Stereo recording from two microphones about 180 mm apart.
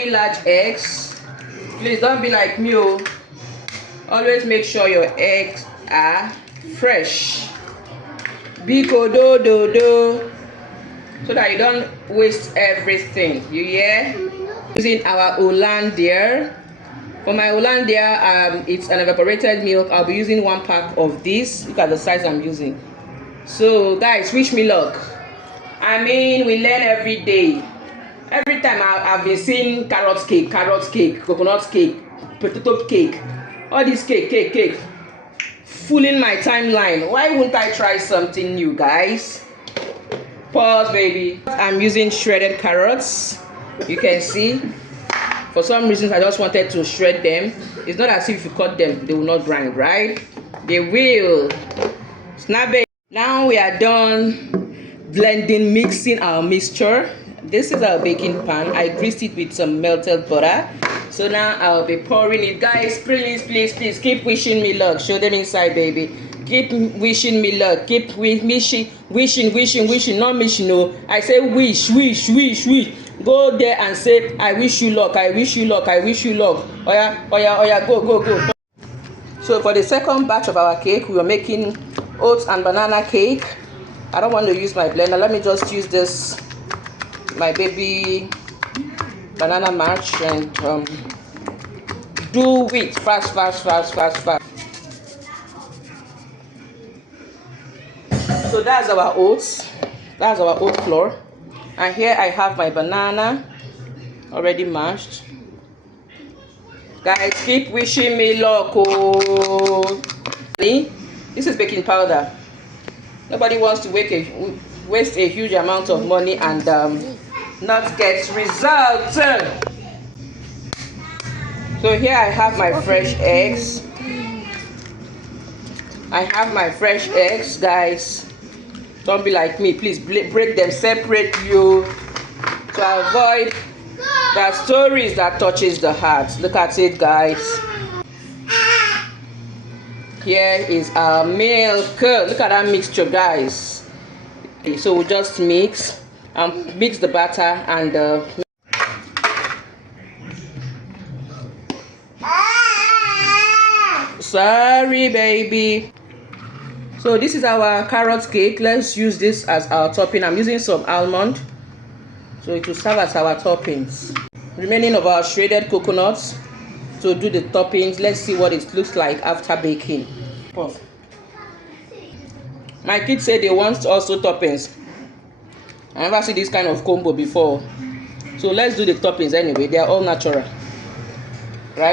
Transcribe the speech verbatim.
large eggs. Please don't be like me. Oh. Always make sure your eggs are fresh. Biko do do do. So that you don't waste everything. You hear? Using our Hollandia. For my Hollandia, um, it's an evaporated milk. I'll be using one pack of this. Look at the size I'm using. So guys, wish me luck. I mean, we learn every day. Every time I, I've been seeing carrot cake, carrot cake, coconut cake, potato cake, all this cake, cake, cake, fooling my timeline. Why wouldn't I try something new, guys? Pause, baby. I'm using shredded carrots. You can see. For some reasons, I just wanted to shred them. It's not as if you cut them, they will not grind, right? They will. Snap it. Now we are done blending, mixing our mixture. This is our baking pan. I greased it with some melted butter. So now I'll be pouring it. Guys, please, please, please keep wishing me luck. Show them inside, baby. Keep wishing me luck. Keep wishing, wishing, wishing, wishing. Not wishing, no. I say wish, wish, wish, wish. Go there and say, I wish you luck, I wish you luck, I wish you luck. Oh yeah, oh yeah, oh yeah, go, go, go. So for the second batch of our cake, we are making oats and banana cake. I don't want to use my blender. Let me just use this, my baby banana mash, and um, do it fast, fast, fast, fast, fast. So that's our oats. That's our oat flour. And here I have my banana already mashed. Guys, keep wishing me luck. Oh. This is baking powder. Nobody wants to waste a, waste a huge amount of money and um, not get results. So here I have my fresh eggs. I have my fresh eggs, guys. Don't be like me, please break them, separate you to avoid the stories that touches the heart. Look at it, guys. Here is our milk. Look at that mixture, guys. So we just mix and um, mix the batter and uh, sorry, baby. So this is our carrot cake. Let's use this as our topping. I'm using some almond, so it will serve as our toppings. Remaining of our shredded coconuts to do the toppings. Let's see what it looks like after baking. My kids say they want also toppings. I never seen this kind of combo before. So let's do the toppings anyway. They are all natural.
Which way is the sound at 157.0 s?
15° left (ahead or behind).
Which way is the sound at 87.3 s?
15° left (ahead or behind).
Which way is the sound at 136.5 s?
20° left (ahead or behind).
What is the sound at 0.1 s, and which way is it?
Speech, 55° left (ahead or behind).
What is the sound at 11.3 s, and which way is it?
Speech, 55° left (ahead or behind).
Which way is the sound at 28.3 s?
35° left (ahead or behind).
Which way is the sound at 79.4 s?
20° left (ahead or behind).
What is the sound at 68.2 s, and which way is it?
Speech, 25° left (ahead or behind).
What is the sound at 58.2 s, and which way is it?
A woman's voice, 35° left (ahead or behind).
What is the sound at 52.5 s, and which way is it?
Speech, 50° left (ahead or behind).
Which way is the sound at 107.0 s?
20° left (ahead or behind).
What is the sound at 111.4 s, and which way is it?
Speech, 30° left (ahead or behind).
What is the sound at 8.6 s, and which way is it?
Speech, 50° left (ahead or behind).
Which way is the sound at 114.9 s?
25° left (ahead or behind).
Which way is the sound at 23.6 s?
50° left (ahead or behind).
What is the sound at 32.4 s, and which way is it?
Speech, 45° left (ahead or behind).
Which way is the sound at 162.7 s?
10° left (ahead or behind).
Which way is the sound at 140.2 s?
30° left (ahead or behind).